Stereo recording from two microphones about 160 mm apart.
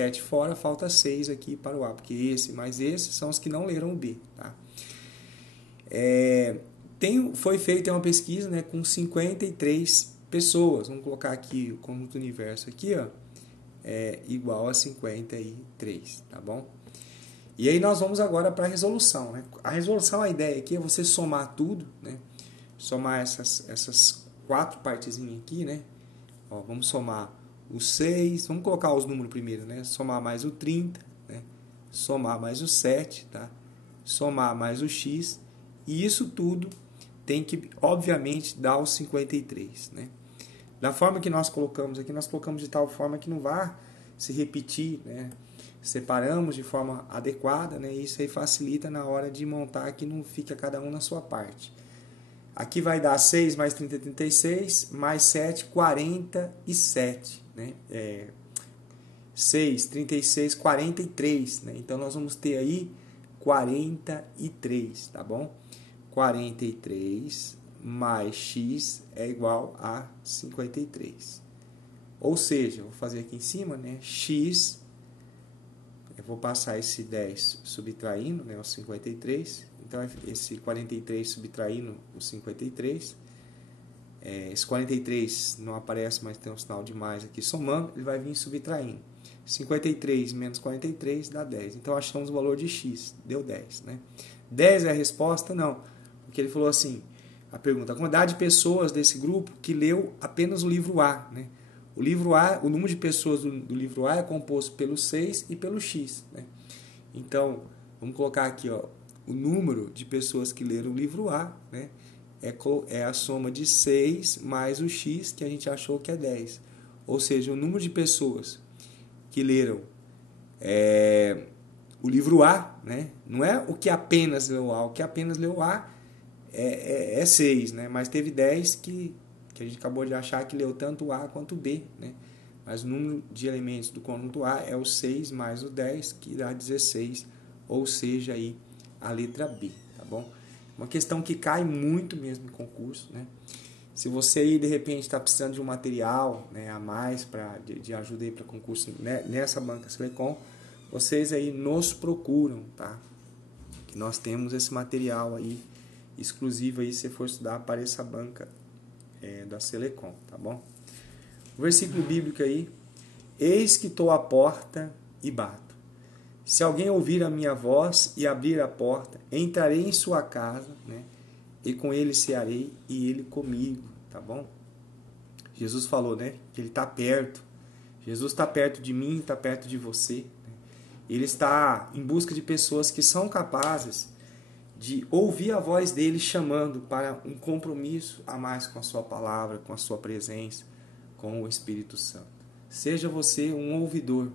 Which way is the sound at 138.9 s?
40° left (ahead or behind).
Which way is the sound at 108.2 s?
45° left (ahead or behind).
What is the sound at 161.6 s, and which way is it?
A man's voice, 10° left (ahead or behind).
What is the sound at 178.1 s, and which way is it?
Speech, 10° left (ahead or behind).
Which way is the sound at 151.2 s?
10° left (ahead or behind).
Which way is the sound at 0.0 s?
45° left (ahead or behind).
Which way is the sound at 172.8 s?
15° left (ahead or behind).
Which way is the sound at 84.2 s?
30° left (ahead or behind).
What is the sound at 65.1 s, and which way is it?
Speech, 40° left (ahead or behind).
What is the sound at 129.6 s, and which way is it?
A man's voice, 50° left (ahead or behind).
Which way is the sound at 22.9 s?
50° left (ahead or behind).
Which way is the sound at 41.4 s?
25° left (ahead or behind).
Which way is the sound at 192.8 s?
20° left (ahead or behind).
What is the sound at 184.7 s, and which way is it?
Speech, 10° left (ahead or behind).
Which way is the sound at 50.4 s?
30° left (ahead or behind).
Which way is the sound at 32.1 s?
55° left (ahead or behind).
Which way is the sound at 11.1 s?
50° left (ahead or behind).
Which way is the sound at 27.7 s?
55° left (ahead or behind).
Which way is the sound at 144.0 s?
30° left (ahead or behind).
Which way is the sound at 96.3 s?
35° left (ahead or behind).